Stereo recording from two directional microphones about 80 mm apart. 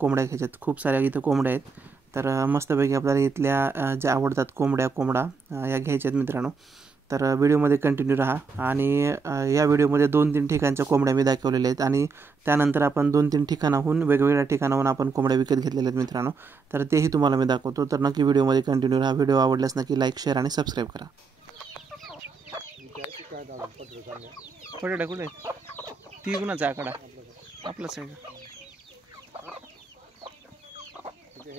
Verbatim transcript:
कोंबड्या ह्याच्यात खूप साऱ्या इथं कोंबड्या आहेत. तर मस्तपैकी आपल्याला इथल्या ज्या आवडतात कोंबड्या कोंबडा या घ्यायच्यात मित्रांनो. तर व्हिडिओमध्ये कंटिन्यू राहा. आणि या व्हिडिओमध्ये दोन तीन ठिकाणच्या कोंबड्या मी दाखवलेल्या आहेत आणि त्यानंतर आपण दोन तीन ठिकाणाहून वेगवेगळ्या ठिकाणाहून आपण कोंबड्या विकत घेतलेल्या आहेत मित्रांनो. तर तेही तुम्हाला मी दाखवतो. तर नक्की व्हिडिओमध्ये कंटिन्यू राहा. व्हिडिओ आवडल्यास नक्की लाईक शेअर आणि सबस्क्राईब करा. कुठे कुठे ती कुणाचा आकडा आपलाच आहे का?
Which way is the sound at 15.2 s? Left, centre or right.
Right.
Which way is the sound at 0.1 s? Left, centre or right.
Right.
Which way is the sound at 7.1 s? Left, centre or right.
Right.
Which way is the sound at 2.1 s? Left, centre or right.
Right.